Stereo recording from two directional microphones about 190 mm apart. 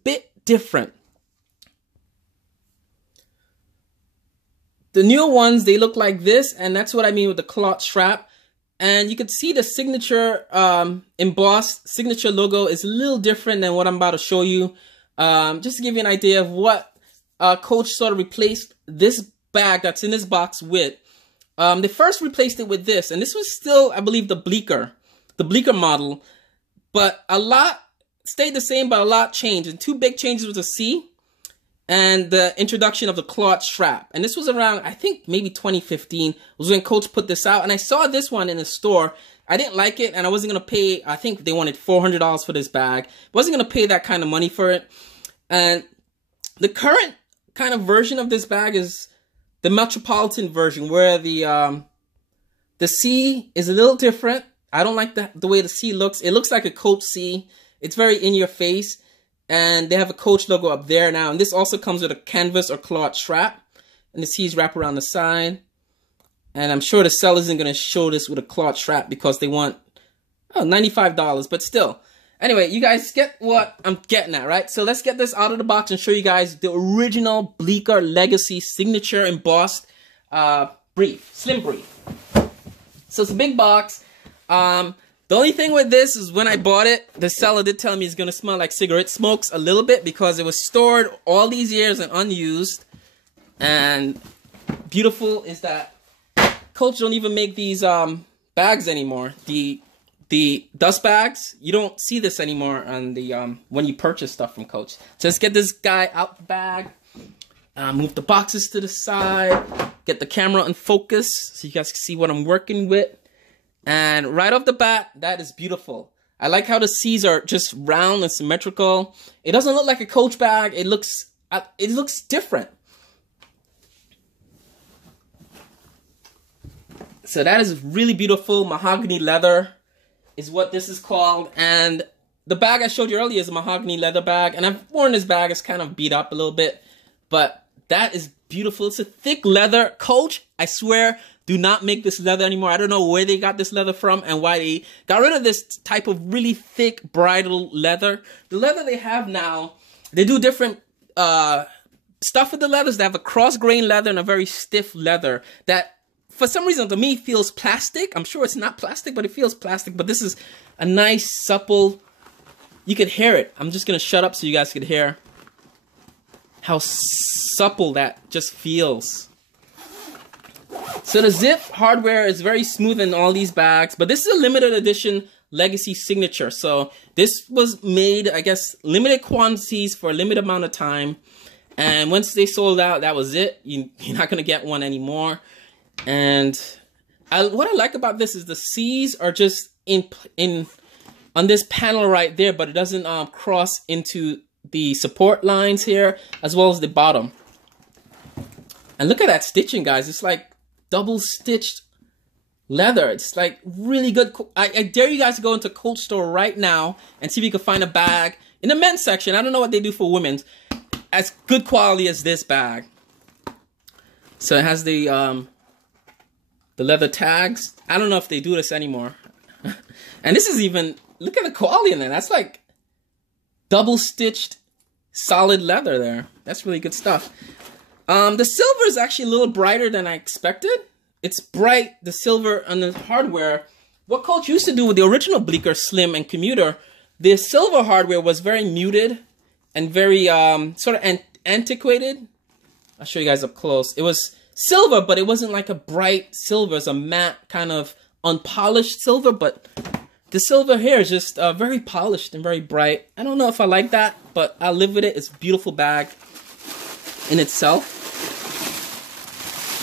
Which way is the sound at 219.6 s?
55° right (ahead or behind).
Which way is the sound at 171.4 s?
65° right (ahead or behind).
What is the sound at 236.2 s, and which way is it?
Speech, 35° right (ahead or behind).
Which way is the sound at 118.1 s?
35° right (ahead or behind).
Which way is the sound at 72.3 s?
50° right (ahead or behind).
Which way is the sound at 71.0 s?
30° right (ahead or behind).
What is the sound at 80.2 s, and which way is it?
Speech, 65° right (ahead or behind).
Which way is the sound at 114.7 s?
40° right (ahead or behind).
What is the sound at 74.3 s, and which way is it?
Speech, 25° right (ahead or behind).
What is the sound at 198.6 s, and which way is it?
Speech, 30° right (ahead or behind).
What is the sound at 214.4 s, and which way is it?
Speech, 50° right (ahead or behind).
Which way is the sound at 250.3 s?
40° right (ahead or behind).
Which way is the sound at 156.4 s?
55° right (ahead or behind).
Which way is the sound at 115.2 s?
20° right (ahead or behind).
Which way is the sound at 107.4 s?
60° right (ahead or behind).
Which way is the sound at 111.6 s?
35° right (ahead or behind).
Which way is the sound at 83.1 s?
55° right (ahead or behind).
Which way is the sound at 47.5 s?
30° right (ahead or behind).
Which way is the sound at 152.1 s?
40° right (ahead or behind).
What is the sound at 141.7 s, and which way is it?
A man's voice, 35° right (ahead or behind).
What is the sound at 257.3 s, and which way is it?
Speech, 45° right (ahead or behind).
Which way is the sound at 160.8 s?
40° right (ahead or behind).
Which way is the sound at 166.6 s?
35° right (ahead or behind).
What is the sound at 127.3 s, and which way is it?
Speech, 55° right (ahead or behind).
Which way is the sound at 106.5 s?
45° right (ahead or behind).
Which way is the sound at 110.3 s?
45° right (ahead or behind).